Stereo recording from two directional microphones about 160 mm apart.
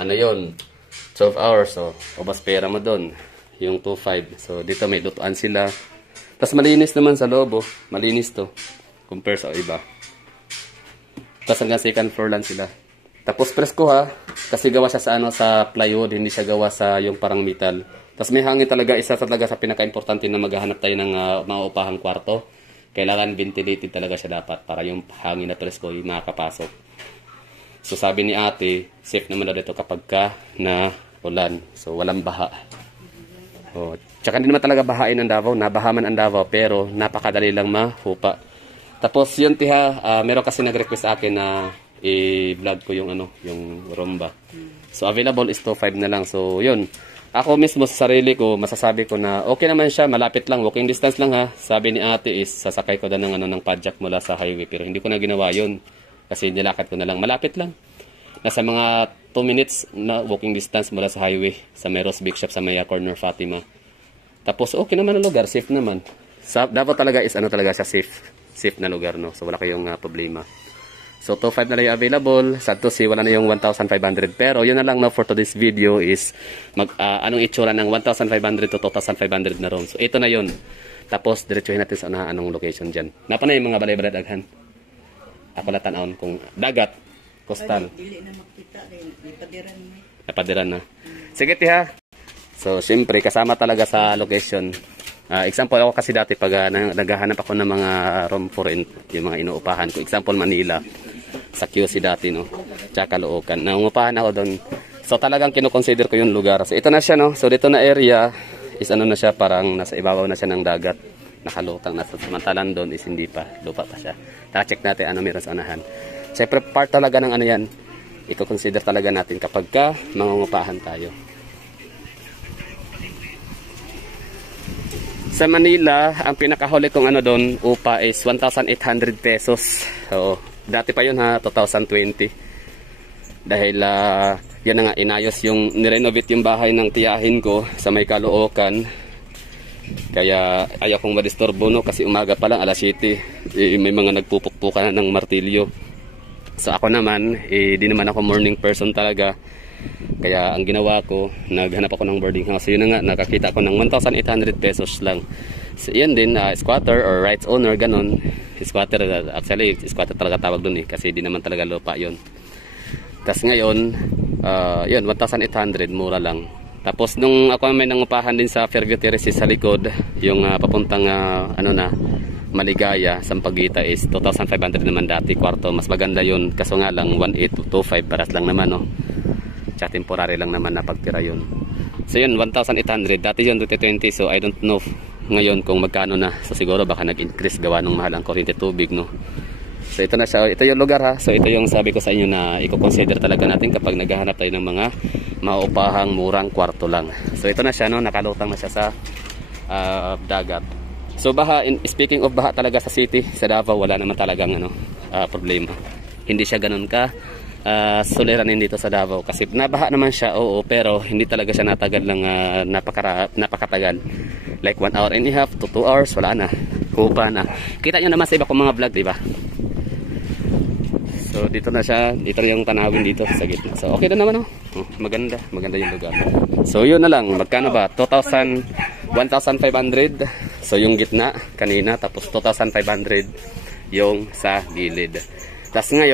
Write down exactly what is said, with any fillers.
ano yon, twelve hours. So, o mas pera mo doon. Yung two point five. So, dito may lutuan sila. Tapos malinis naman sa loob. Oh. Malinis to. Compare sa iba. Tapos hanggang second floor lang sila. Tapos presko ha. Kasi gawa siya sa ano sa plywood. Hindi siya gawa sa yung parang metal. Tapos may hangin talaga. Isa talaga sa pinaka-importante na maghahanap tayo ng uh, mauupahang kwarto. Kailangan ventilated talaga siya dapat. Para yung hangin na presko yung makakapasok. So sabi ni ate, safe naman na dito kapag ka na ulan. So walang baha. Oh, tsaka hindi naman talaga bahain ang Davao, nabahaman ang Davao, pero napakadali lang mahupa. Tapos yun tiha, uh, meron kasi nag-request sa akin na i-vlog ko yung ano, yung Roomba. So available is two point five na lang. So yun, ako mismo sa sarili ko, masasabi ko na okay naman siya, malapit lang, walking distance lang ha. Sabi ni ate is sasakay ko na ng ano ng padjak mula sa highway, pero hindi ko na ginawa yun kasi nilakad ko na lang, malapit lang. Nasa mga two minutes na walking distance mula sa highway sa Meros Big Shop sa Maya Corner Fatima. Tapos okay naman ang lugar, safe naman. Sa Davao talaga is ano talaga siya, safe. Safe na lugar, no. So wala kayong uh, problema. So two point five na lang yung available. Sad to see, wala na yung one thousand five hundred. Pero yun na lang no for today's video is mag uh, anong itsura ng one thousand five hundred to two thousand five hundred na room. So ito na yun. Tapos diretsuhin natin sa uh, anong location diyan. Napa na yung mga balay-balay daghan. Ako na tan-aon kung dagat, coastal. Dili na makita rin, napadiran na. Napadiran na. Hmm. Sige tiha. So syempre kasama talaga sa location. Uh, example ako kasi dati pag uh, naghahanap ako ng mga room for rent, yung mga inuupahan ko. Example Manila, sa Q C dati no. Tsaka Caloocan. Nangungupahan ako doon. So talagang kino-consider ko yung lugar. So ito na siya no. So dito na area is ano na siya, parang nasa ibabaw na siya ng dagat. Nakalutang na. Samantalan doon is hindi pa, lupa pa siya. Tara check natin ano meron sa unahan. Siyempre part talaga ng ano yan, i-consider talaga natin kapag ka mangungupahan tayo. Sa Manila, ang pinakahuli kong ano doon, upa is one thousand eight hundred pesos. So, dati pa yun ha, two thousand twenty. Dahil uh, yun na nga, inayos yung, nirenovate yung bahay ng tiyahin ko sa may Caloocan. Kaya ayaw kong madisturbo no, kasi umaga pa lang, alas siyete. Eh, may mga nagpupukpukan na ng martilyo. So ako naman, eh, di naman ako morning person talaga. Kaya ang ginawa ko, naghanap ako ng boarding house. So yun na nga, nakakita ko ng one thousand eight hundred pesos lang. So yun din, uh, squatter or rights owner, ganon. Squatter, actually, squatter talaga tawag dun eh. Kasi di naman talaga lupa yun. Tapos ngayon, uh, yun, one thousand eight hundred, mura lang. Tapos nung ako may nangupahan din sa Fairview Terraces sa likod, yung uh, papuntang, uh, ano na, Maligaya, Sampaguita is two thousand five hundred naman dati, kwarto. Mas maganda yun, kaso nga lang one eight to two five, paras lang naman no. Tsaka temporary lang naman na pagtira yun. So yun, one thousand eight hundred, dati yun twenty twenty, so I don't know ngayon kung magkano na. So siguro baka nag-increase gawa ng mahal ang kuryente tubig no. So ito na siya, ito yung lugar ha. So ito yung sabi ko sa inyo na i-consider talaga natin kapag naghahanap tayo ng mga maupahang murang kwarto lang. So ito na siya no, nakalutang na siya sa uh, dagat. So baha, in, speaking of baha talaga sa city, sa Davao wala naman talagang ano, uh, problema. Hindi siya ganun ka uh, suliranin dito sa Davao kasi nabaha naman siya, oo, pero hindi talaga siya natagal ng uh, napakara, napakatagal. Like one hour and a half to two hours, wala na. Hupa na. Kita nyo naman sa iba kong mga vlog, di ba? So dito na siya, dito yung tanawin dito sa gitna. So okay na naman oh. Oh, maganda, maganda yung lugar. So yun na lang, magkano ba? two thousand, one thousand five hundred. So yung gitna kanina, tapos two thousand five hundred yung sa gilid. Tapos ngayon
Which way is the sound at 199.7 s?
5° right (ahead or behind).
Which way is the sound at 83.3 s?
65° right (ahead or behind).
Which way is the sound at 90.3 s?
40° right (ahead or behind).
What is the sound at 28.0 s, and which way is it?
Speech, 40° right (ahead or behind).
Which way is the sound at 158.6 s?
40° right (ahead or behind).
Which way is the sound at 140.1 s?
30° right (ahead or behind).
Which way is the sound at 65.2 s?
65° right (ahead or behind).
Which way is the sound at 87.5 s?
60° right (ahead or behind).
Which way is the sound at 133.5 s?
25° right (ahead or behind).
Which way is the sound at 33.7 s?
20° right (ahead or behind).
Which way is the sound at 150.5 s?
50° right (ahead or behind).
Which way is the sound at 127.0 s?
10° right (ahead or behind).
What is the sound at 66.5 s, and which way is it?
Speech, 20° right (ahead or behind).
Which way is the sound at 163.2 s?
25° right (ahead or behind).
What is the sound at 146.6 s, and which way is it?
Speech, 25° right (ahead or behind).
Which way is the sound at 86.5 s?
50° right (ahead or behind).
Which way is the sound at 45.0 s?
35° right (ahead or behind).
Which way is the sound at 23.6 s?
45° right (ahead or behind).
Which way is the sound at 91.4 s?
15° right (ahead or behind).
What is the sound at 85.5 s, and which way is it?
A man's voice, 60° right (ahead or behind).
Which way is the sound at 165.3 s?
25° right (ahead or behind).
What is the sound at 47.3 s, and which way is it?
Speech, 30° right (ahead or behind).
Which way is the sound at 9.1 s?
10° right (ahead or behind).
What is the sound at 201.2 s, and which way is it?
Speech, 30° right (ahead or behind).